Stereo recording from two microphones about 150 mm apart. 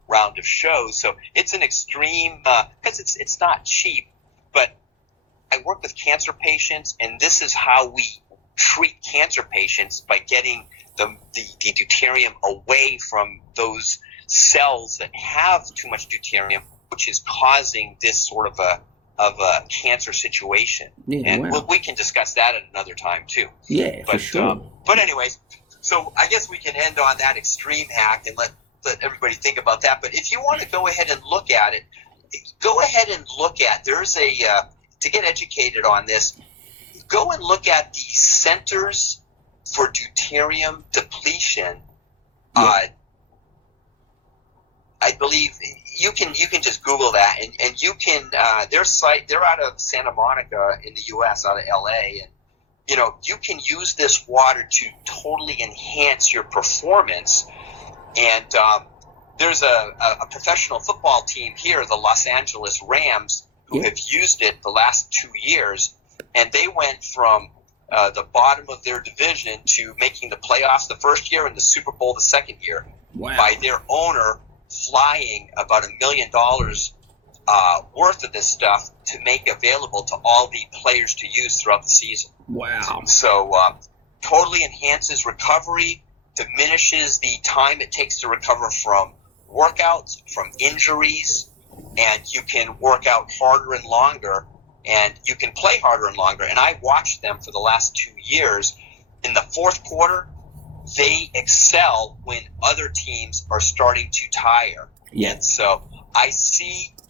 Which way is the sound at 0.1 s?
45° left (ahead or behind).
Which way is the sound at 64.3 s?
45° left (ahead or behind).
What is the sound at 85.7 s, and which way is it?
A woman's voice, 45° left (ahead or behind).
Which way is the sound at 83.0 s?
45° left (ahead or behind).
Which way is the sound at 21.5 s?
45° left (ahead or behind).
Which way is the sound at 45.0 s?
45° left (ahead or behind).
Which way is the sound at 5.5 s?
45° left (ahead or behind).